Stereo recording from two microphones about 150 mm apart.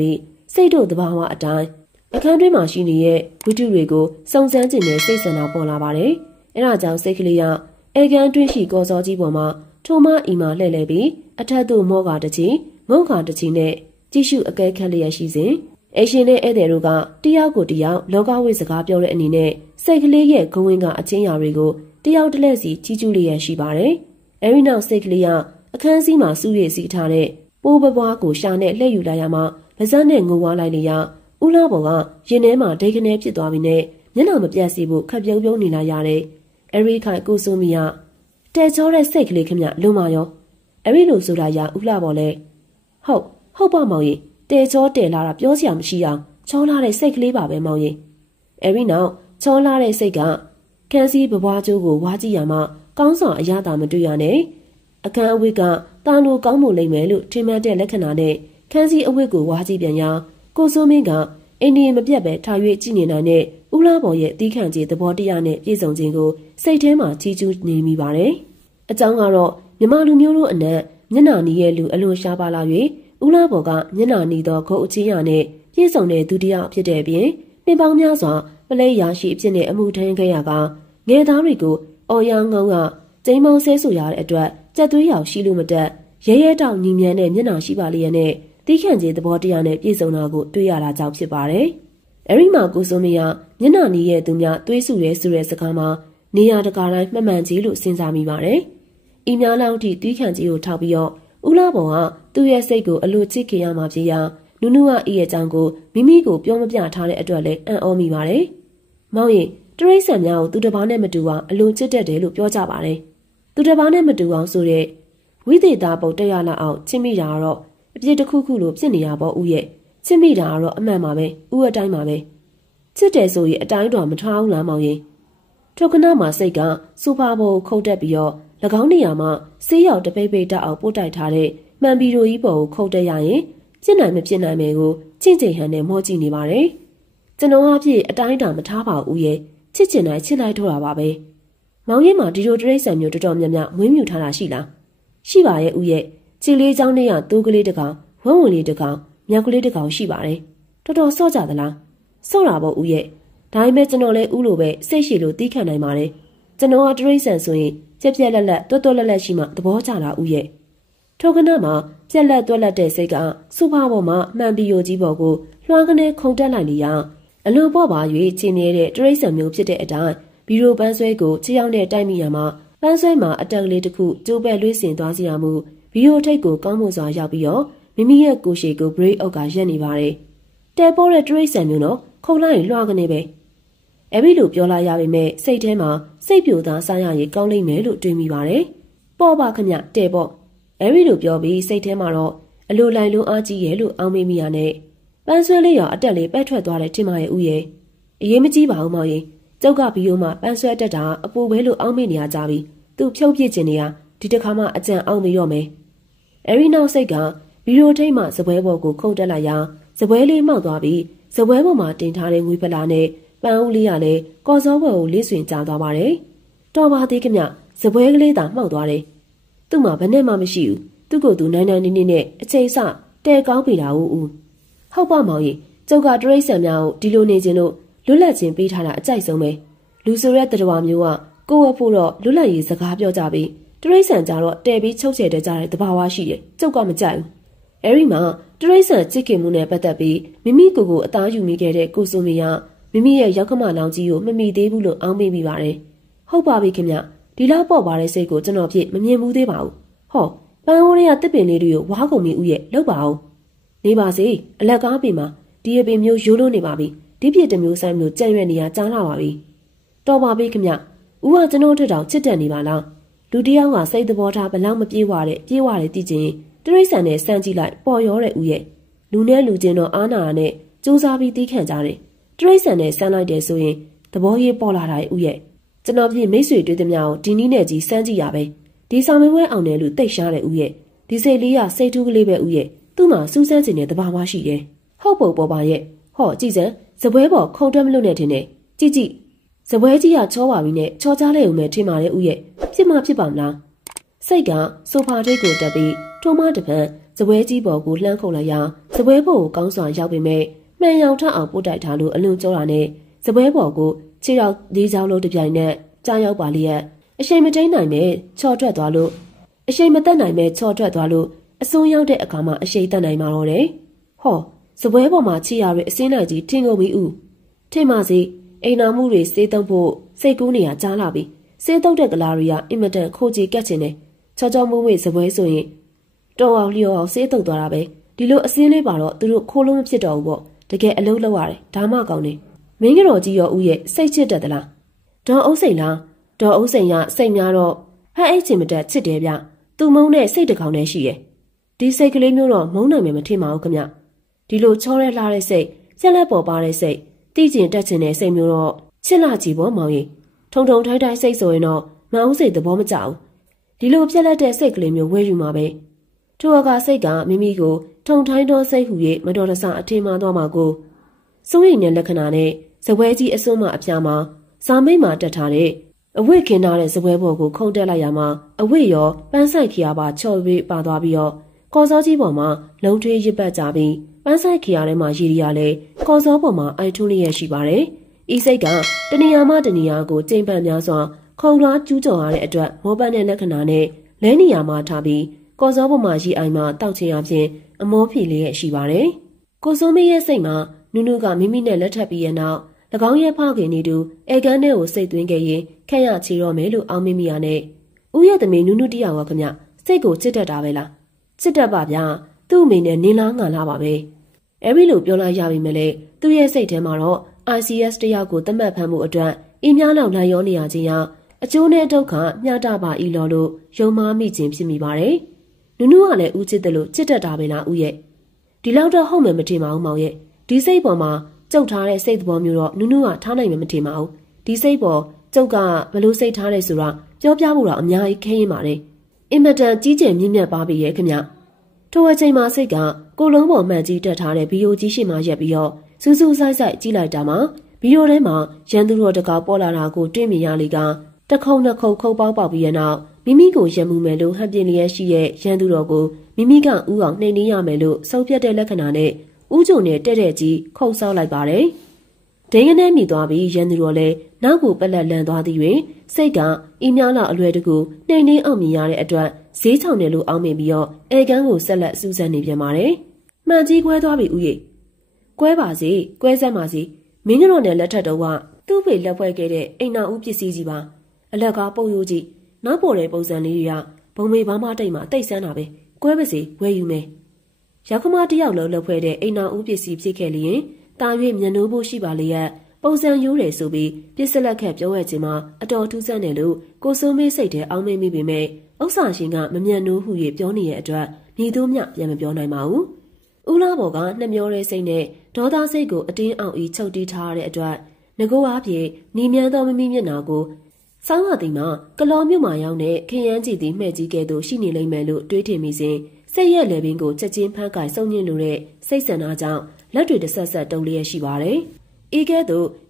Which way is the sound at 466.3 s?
40° right (ahead or behind).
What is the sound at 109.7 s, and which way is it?
Speech, 40° right (ahead or behind).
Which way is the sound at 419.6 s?
40° right (ahead or behind).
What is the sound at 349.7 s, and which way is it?
A woman's voice, 45° right (ahead or behind).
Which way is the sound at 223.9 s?
35° right (ahead or behind).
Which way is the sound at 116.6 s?
40° right (ahead or behind).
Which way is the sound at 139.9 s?
40° right (ahead or behind).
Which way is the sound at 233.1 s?
40° right (ahead or behind).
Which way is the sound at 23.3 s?
40° right (ahead or behind).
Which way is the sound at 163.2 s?
45° right (ahead or behind).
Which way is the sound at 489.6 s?
40° right (ahead or behind).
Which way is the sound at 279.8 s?
50° right (ahead or behind).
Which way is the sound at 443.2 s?
40° right (ahead or behind).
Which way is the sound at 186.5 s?
45° right (ahead or behind).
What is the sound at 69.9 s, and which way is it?
A woman's voice, 40° right (ahead or behind).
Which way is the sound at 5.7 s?
45° right (ahead or behind).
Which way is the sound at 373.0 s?
40° right (ahead or behind).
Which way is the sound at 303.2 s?
40° right (ahead or behind).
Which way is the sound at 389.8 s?
40° right (ahead or behind).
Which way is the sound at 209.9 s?
45° right (ahead or behind).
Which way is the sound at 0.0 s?
45° right (ahead or behind).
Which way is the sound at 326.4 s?
40° right (ahead or behind).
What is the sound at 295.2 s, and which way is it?
Speech, centre (ahead or behind).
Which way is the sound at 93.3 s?
45° right (ahead or behind).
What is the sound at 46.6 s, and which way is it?
A woman's voice, 45° right (ahead or behind).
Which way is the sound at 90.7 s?
45° right (ahead or behind).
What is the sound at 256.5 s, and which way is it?
A woman's voice, 45° right (ahead or behind).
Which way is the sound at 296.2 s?
45° right (ahead or behind).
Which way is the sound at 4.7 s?
Centre (ahead or behind).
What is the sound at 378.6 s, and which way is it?
Bell, centre (ahead or behind).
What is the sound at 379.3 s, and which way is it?
A woman's voice, 40° right (ahead or behind).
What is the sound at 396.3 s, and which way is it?
A woman's voice, 40° right (ahead or behind).